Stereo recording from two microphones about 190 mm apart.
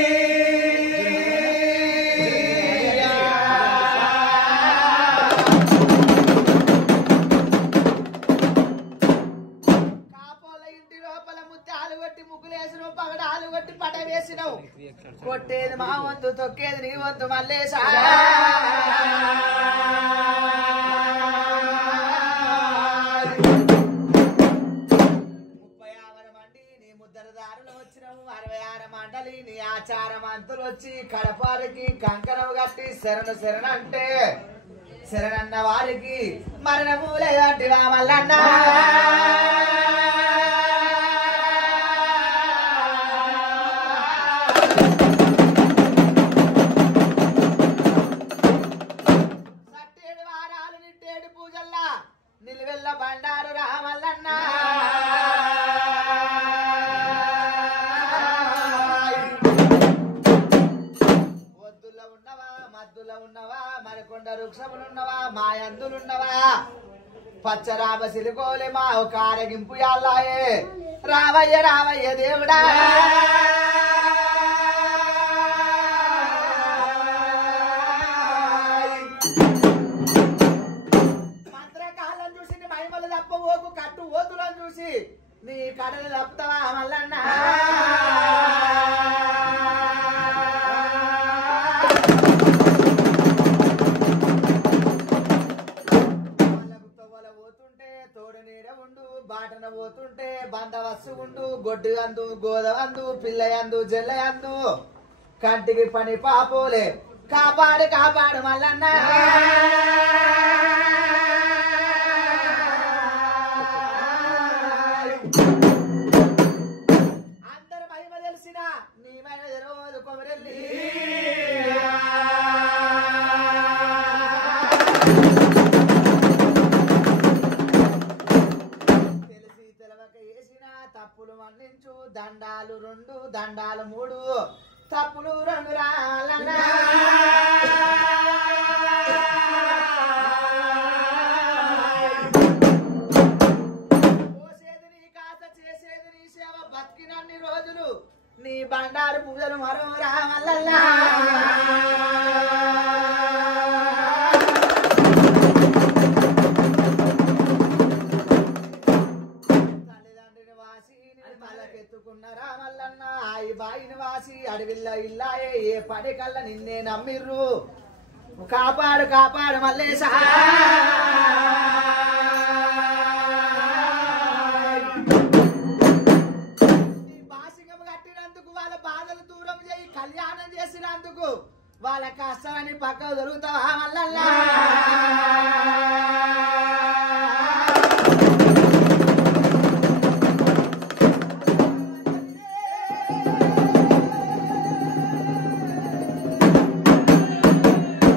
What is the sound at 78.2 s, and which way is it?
Singing, 60° right (ahead or behind).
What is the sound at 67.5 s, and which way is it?
A man's voice, 20° right (ahead or behind).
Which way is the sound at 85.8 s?
15° right (ahead or behind).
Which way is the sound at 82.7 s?
15° right (ahead or behind).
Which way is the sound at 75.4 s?
60° right (ahead or behind).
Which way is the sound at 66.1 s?
20° right (ahead or behind).